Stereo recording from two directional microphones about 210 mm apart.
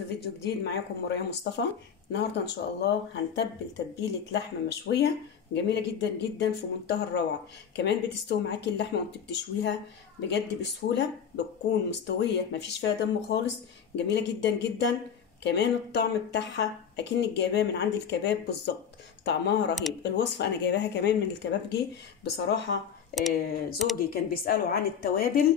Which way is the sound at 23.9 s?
45° left (ahead or behind).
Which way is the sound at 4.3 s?
55° left (ahead or behind).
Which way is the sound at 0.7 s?
55° left (ahead or behind).